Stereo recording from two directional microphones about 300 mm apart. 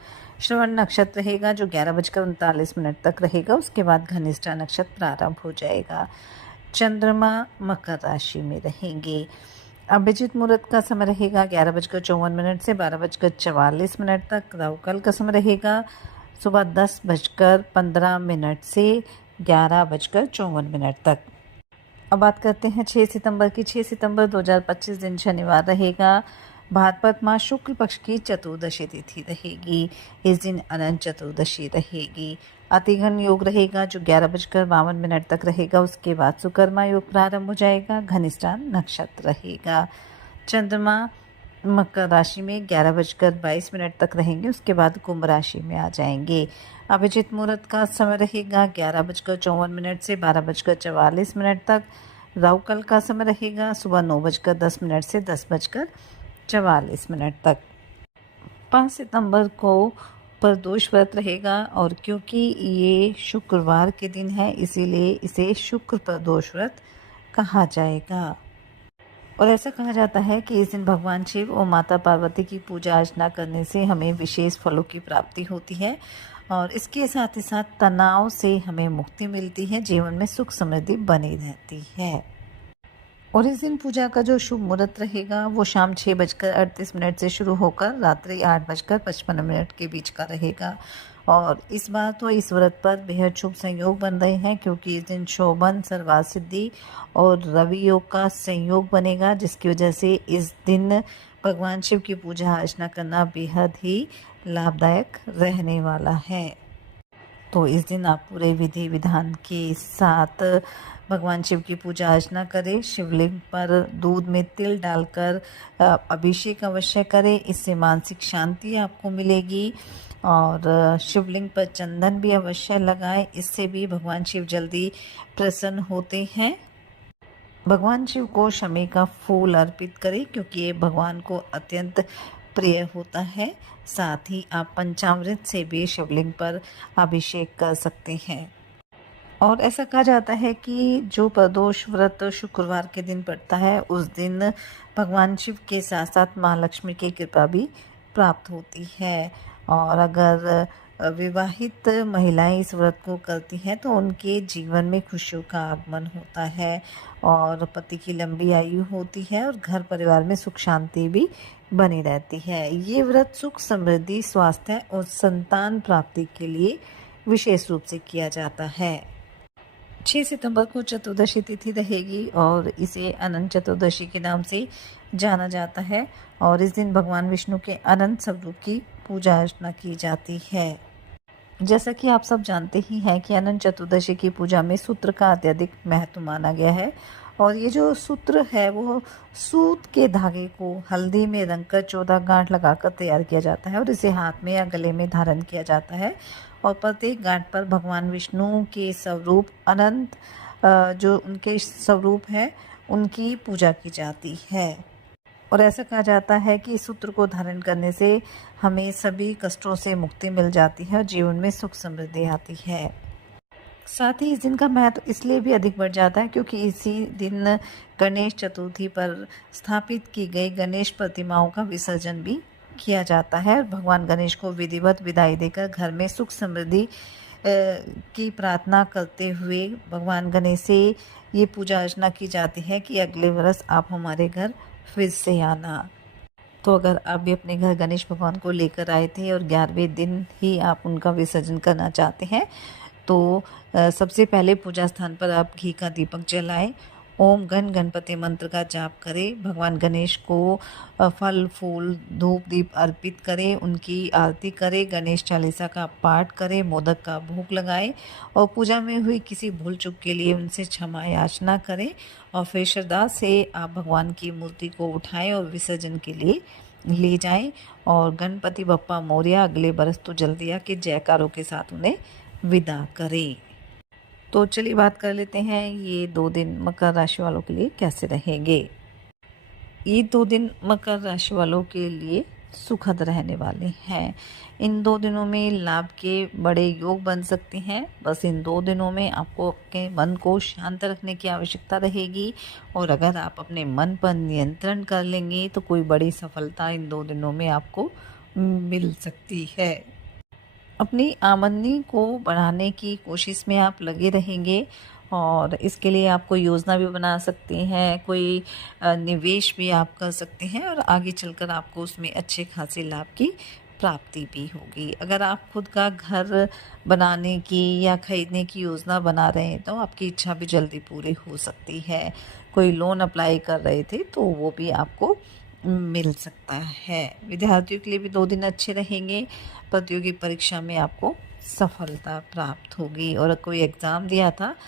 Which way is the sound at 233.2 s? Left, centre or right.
Right.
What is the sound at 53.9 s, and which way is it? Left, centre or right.
A woman's voice, right.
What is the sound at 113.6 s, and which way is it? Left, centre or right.
Speech, right.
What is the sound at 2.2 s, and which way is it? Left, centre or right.
A woman's voice, right.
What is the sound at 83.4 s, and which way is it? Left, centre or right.
Speech, centre.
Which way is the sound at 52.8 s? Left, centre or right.
Right.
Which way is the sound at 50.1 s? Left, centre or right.
Right.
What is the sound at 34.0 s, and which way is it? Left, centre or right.
A woman's voice, right.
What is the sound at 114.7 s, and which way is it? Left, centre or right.
A woman's voice, centre.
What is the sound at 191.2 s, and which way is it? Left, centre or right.
Speech, centre.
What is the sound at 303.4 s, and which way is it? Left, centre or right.
Speech, centre.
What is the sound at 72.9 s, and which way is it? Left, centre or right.
Speech, right.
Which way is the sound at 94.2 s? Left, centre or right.
Right.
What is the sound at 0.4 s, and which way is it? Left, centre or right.
Speech, centre.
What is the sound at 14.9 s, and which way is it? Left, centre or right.
A woman's voice, right.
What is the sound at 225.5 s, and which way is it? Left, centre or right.
Speech, centre.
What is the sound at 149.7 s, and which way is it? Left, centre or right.
A woman's voice, right.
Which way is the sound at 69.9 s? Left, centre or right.
Right.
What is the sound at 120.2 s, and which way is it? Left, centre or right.
A woman's voice, right.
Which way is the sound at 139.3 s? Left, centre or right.
Right.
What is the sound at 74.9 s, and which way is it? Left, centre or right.
Speech, centre.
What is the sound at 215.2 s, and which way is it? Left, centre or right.
A woman's voice, right.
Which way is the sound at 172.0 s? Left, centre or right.
Right.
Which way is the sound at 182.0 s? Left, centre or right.
Right.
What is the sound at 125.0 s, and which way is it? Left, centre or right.
A woman's voice, right.